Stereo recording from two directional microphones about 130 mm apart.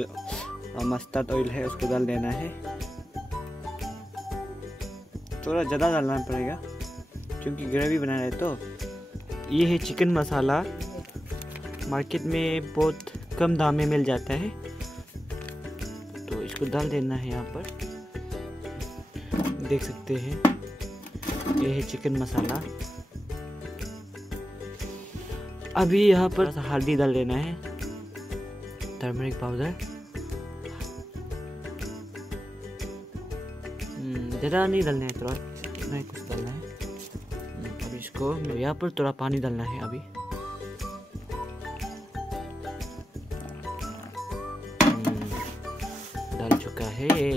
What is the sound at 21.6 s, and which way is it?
Speech, centre (ahead or behind).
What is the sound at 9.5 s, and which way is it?
Speech, centre (ahead or behind).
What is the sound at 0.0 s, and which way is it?
Speech, 5° left (ahead or behind).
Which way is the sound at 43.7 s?
Centre (ahead or behind).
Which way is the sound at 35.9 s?
25° right (ahead or behind).